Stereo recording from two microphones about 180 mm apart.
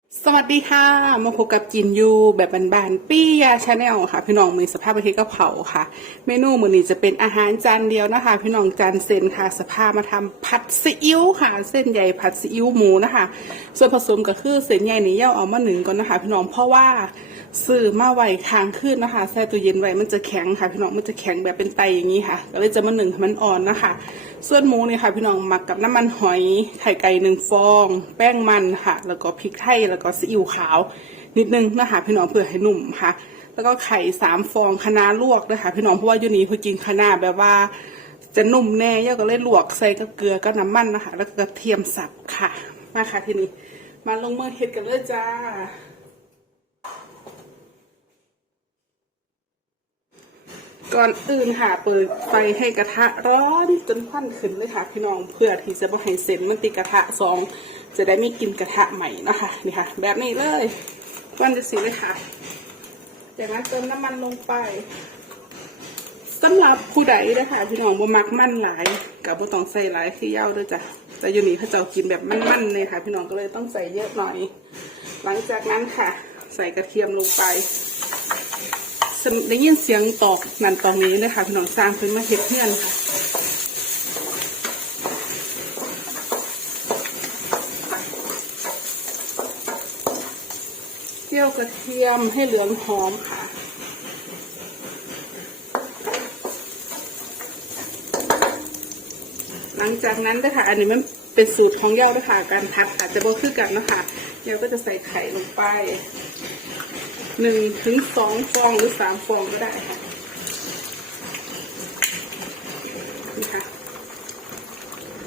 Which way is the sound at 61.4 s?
55° right (ahead or behind).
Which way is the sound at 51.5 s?
45° right (ahead or behind).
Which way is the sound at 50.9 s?
60° right (ahead or behind).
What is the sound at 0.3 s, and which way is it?
A woman's voice, 45° right (ahead or behind).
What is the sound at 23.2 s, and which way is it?
A woman's voice, 45° right (ahead or behind).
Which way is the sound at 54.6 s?
30° right (ahead or behind).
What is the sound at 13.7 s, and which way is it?
A woman's voice, 40° right (ahead or behind).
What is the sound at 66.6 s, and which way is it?
A woman's voice, 50° right (ahead or behind).